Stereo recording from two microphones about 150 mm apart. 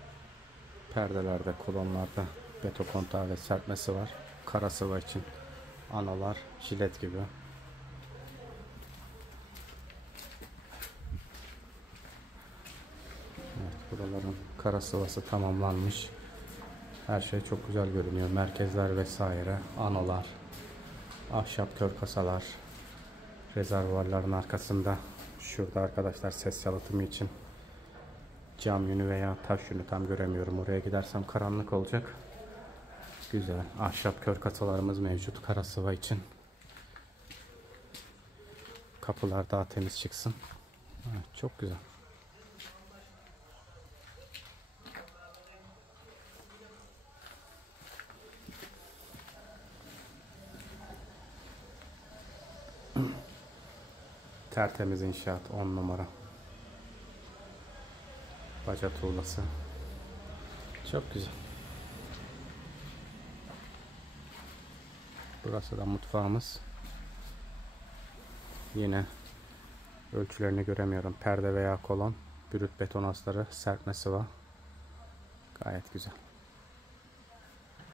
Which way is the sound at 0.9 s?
30° right (ahead or behind).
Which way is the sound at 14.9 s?
25° right (ahead or behind).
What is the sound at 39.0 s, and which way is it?
Speech, 25° right (ahead or behind).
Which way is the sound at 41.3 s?
25° right (ahead or behind).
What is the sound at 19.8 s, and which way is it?
Speech, 35° right (ahead or behind).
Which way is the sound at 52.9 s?
30° right (ahead or behind).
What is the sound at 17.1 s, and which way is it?
Speech, 25° right (ahead or behind).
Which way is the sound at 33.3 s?
20° right (ahead or behind).